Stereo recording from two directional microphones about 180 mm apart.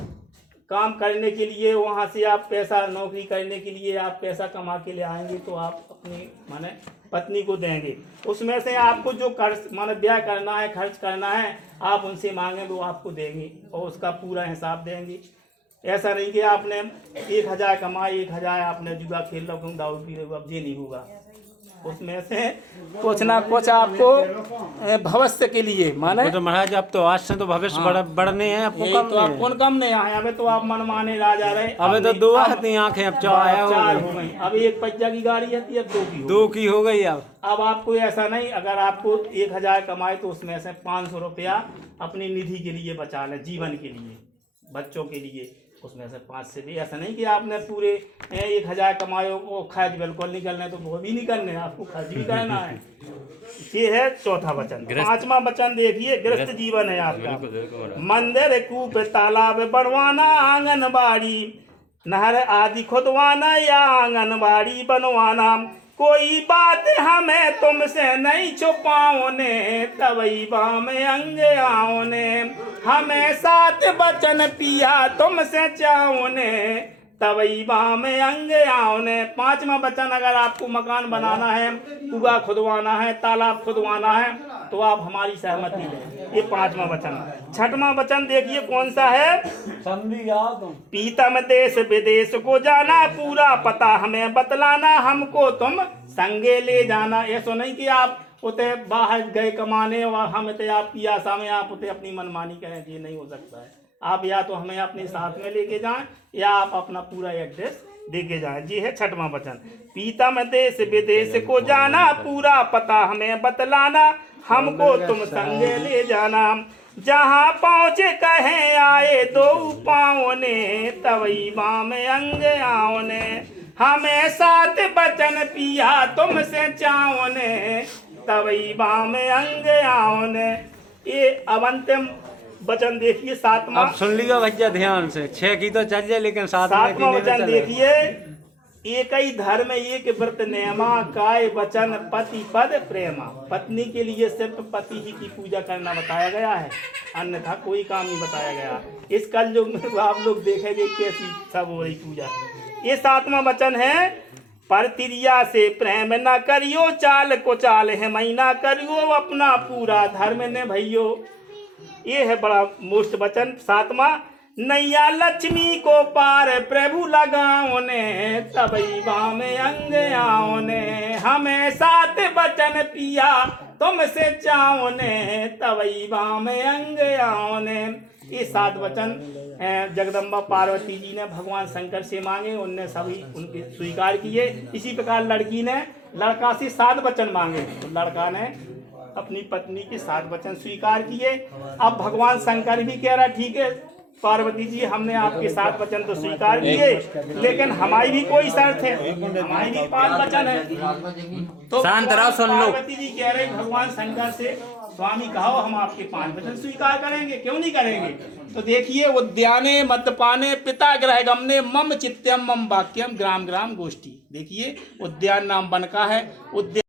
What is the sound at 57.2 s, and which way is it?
A man's voice, 50° left (ahead or behind).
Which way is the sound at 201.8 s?
10° right (ahead or behind).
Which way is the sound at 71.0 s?
10° left (ahead or behind).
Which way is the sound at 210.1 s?
15° left (ahead or behind).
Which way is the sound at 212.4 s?
20° left (ahead or behind).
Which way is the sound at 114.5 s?
5° left (ahead or behind).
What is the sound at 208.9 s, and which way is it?
A man's voice, 35° left (ahead or behind).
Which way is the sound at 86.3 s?
5° left (ahead or behind).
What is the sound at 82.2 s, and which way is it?
Speech, 5° left (ahead or behind).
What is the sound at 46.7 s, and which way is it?
Speech, 15° left (ahead or behind).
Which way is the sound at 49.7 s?
15° left (ahead or behind).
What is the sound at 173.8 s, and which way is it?
A man's voice, 15° left (ahead or behind).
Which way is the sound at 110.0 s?
5° left (ahead or behind).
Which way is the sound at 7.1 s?
25° left (ahead or behind).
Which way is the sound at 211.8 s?
55° left (ahead or behind).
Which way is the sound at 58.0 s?
25° left (ahead or behind).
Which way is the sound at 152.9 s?
10° left (ahead or behind).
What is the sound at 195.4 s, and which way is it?
Speech, 10° left (ahead or behind).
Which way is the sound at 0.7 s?
15° left (ahead or behind).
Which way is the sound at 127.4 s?
15° left (ahead or behind).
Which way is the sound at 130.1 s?
15° left (ahead or behind).